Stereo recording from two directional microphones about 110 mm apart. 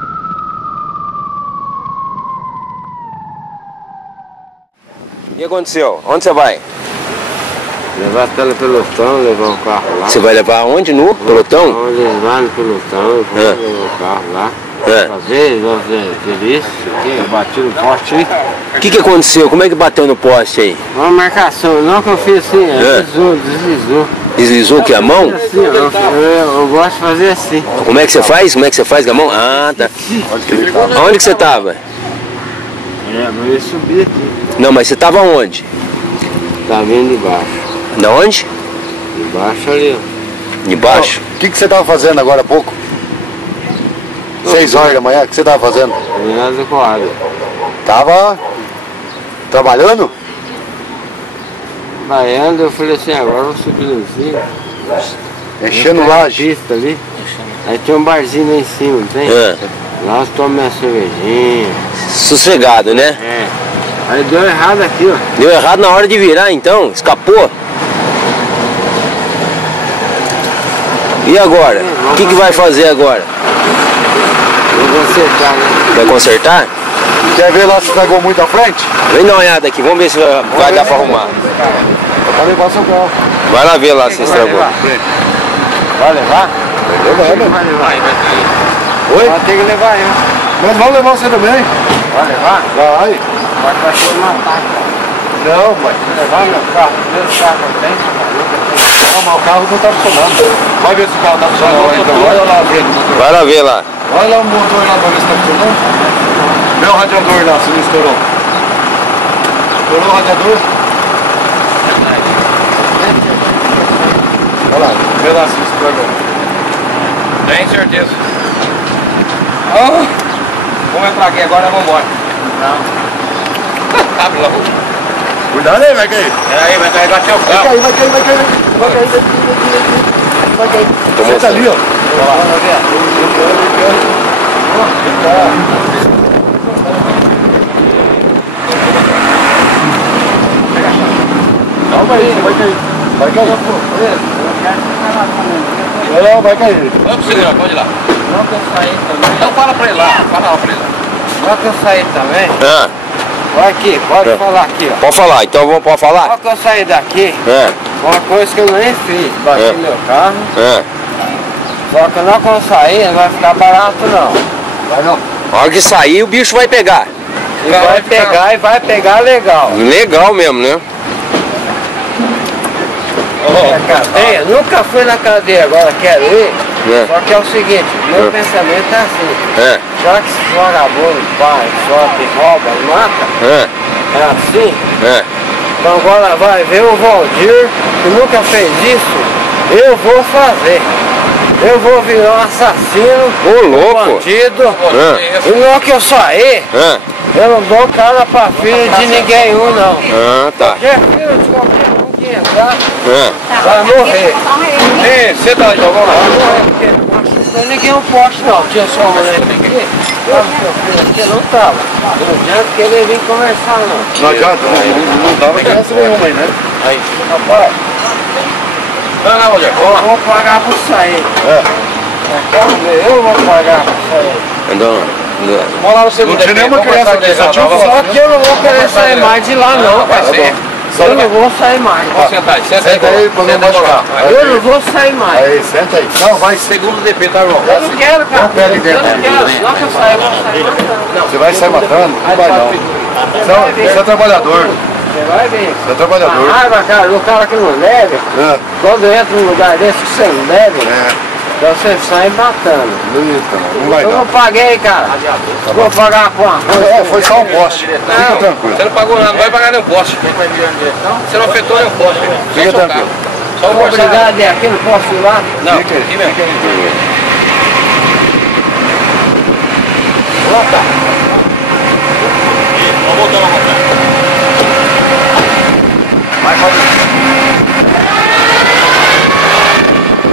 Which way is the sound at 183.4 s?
Centre (ahead or behind).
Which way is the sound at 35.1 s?
20° left (ahead or behind).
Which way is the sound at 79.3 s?
15° left (ahead or behind).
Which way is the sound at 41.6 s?
35° left (ahead or behind).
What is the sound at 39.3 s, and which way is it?
Speech, centre (ahead or behind).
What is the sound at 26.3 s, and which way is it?
Speech, 5° left (ahead or behind).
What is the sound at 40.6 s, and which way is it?
Speech, 15° left (ahead or behind).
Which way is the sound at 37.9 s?
15° left (ahead or behind).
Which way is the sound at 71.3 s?
20° left (ahead or behind).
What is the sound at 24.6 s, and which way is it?
A man's voice, 25° left (ahead or behind).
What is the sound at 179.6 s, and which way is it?
Speech, centre (ahead or behind).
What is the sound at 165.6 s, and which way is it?
Speech, centre (ahead or behind).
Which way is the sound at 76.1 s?
15° left (ahead or behind).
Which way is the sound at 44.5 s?
35° left (ahead or behind).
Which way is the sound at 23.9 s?
5° left (ahead or behind).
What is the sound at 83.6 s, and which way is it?
Speech, centre (ahead or behind).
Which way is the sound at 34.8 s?
5° left (ahead or behind).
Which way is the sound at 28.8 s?
15° left (ahead or behind).